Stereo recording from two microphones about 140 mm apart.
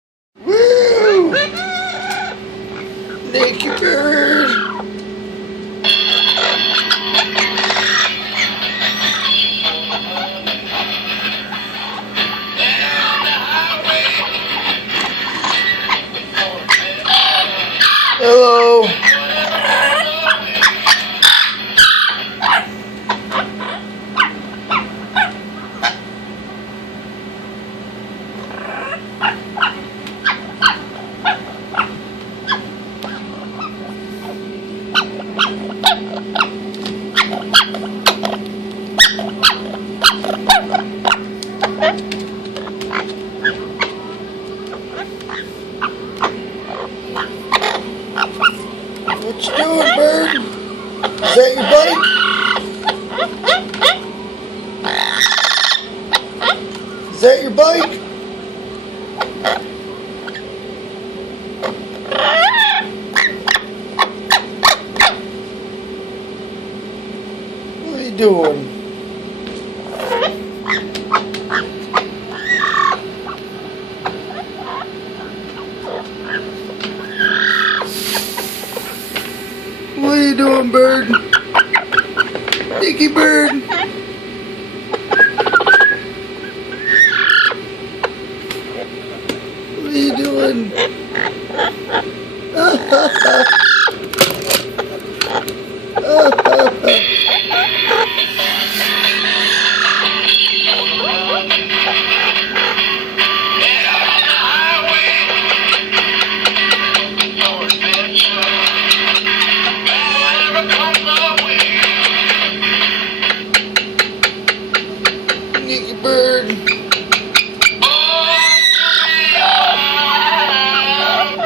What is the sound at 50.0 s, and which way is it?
Music, 35° left (ahead or behind).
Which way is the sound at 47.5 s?
Centre (ahead or behind).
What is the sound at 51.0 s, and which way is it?
Chuckle, 5° left (ahead or behind).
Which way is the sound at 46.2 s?
10° left (ahead or behind).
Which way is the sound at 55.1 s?
25° right (ahead or behind).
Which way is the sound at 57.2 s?
40° left (ahead or behind).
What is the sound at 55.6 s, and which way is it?
Fowl, centre (ahead or behind).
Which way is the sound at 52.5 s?
Centre (ahead or behind).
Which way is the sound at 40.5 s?
30° right (ahead or behind).